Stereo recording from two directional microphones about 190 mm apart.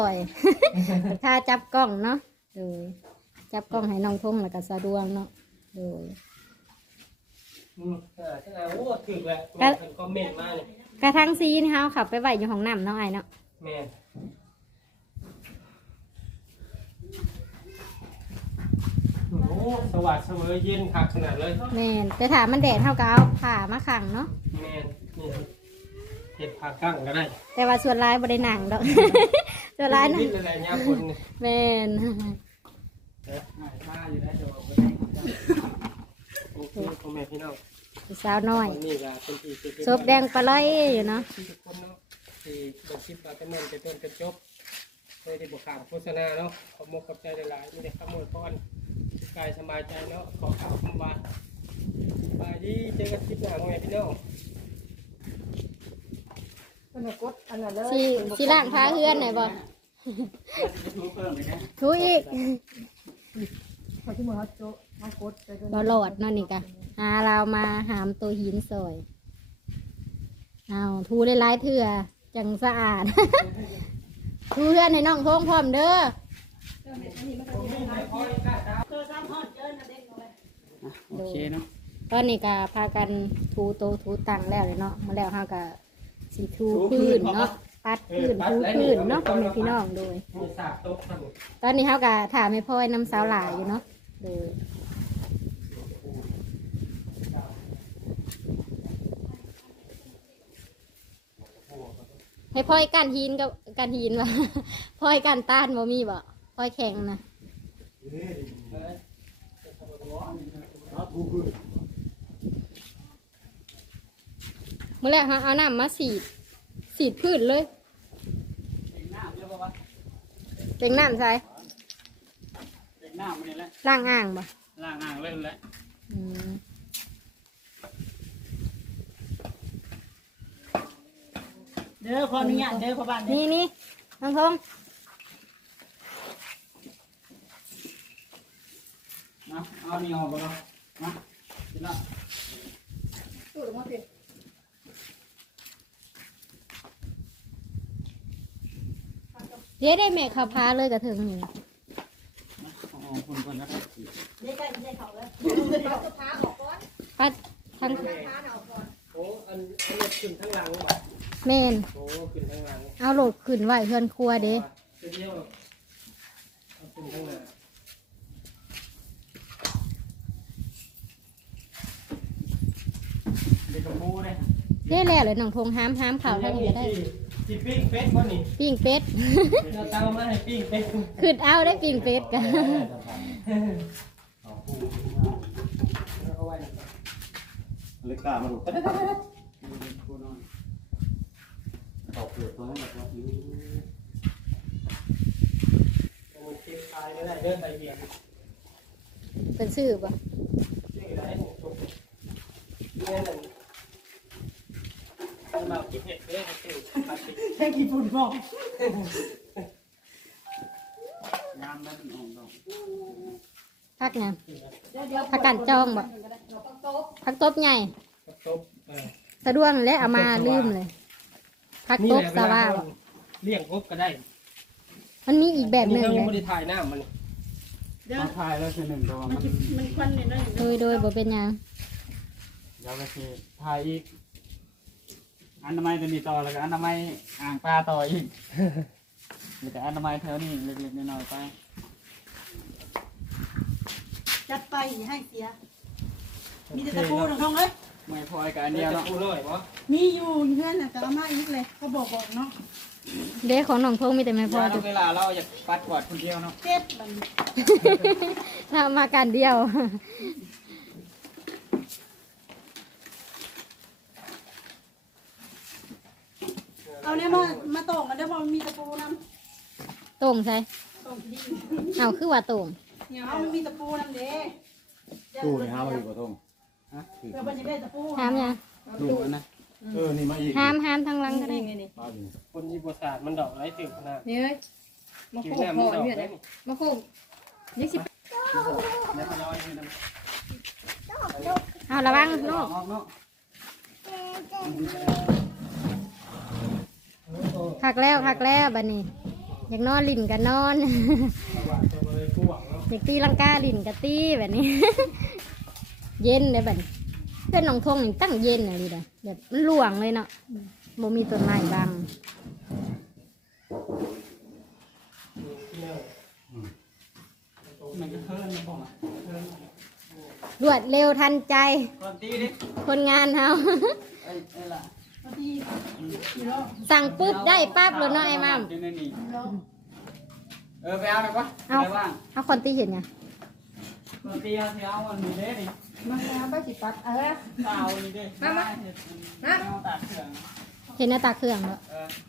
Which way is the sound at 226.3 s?
20° left (ahead or behind).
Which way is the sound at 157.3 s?
25° right (ahead or behind).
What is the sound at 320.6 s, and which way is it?
A woman's voice, 20° right (ahead or behind).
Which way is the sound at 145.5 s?
25° left (ahead or behind).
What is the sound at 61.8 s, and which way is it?
A child's voice, 15° right (ahead or behind).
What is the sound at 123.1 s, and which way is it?
Speech, centre (ahead or behind).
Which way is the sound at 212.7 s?
30° left (ahead or behind).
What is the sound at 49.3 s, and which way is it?
Speech, 40° left (ahead or behind).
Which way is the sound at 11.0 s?
10° right (ahead or behind).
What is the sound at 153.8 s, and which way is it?
Pig, 20° right (ahead or behind).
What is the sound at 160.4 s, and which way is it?
Speech, 15° left (ahead or behind).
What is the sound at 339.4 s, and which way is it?
Speech, 50° left (ahead or behind).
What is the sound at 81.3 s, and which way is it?
Speech, 30° left (ahead or behind).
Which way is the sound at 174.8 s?
20° right (ahead or behind).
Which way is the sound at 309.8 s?
10° right (ahead or behind).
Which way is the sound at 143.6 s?
45° right (ahead or behind).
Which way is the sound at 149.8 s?
25° right (ahead or behind).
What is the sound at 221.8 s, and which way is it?
A woman's voice, 20° right (ahead or behind).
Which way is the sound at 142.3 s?
25° right (ahead or behind).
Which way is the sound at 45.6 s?
60° left (ahead or behind).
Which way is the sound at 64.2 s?
5° left (ahead or behind).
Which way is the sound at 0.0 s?
15° right (ahead or behind).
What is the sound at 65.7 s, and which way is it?
Speech, 25° right (ahead or behind).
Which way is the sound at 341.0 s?
20° right (ahead or behind).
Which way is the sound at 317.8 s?
10° right (ahead or behind).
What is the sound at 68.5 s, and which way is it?
A woman's voice, 20° right (ahead or behind).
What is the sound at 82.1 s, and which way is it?
A woman's voice, 30° right (ahead or behind).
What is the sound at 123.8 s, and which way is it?
Speech, 15° right (ahead or behind).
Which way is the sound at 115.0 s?
25° right (ahead or behind).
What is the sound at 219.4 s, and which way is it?
Speech, 15° right (ahead or behind).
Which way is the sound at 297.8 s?
15° right (ahead or behind).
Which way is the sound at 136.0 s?
30° left (ahead or behind).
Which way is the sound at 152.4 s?
35° right (ahead or behind).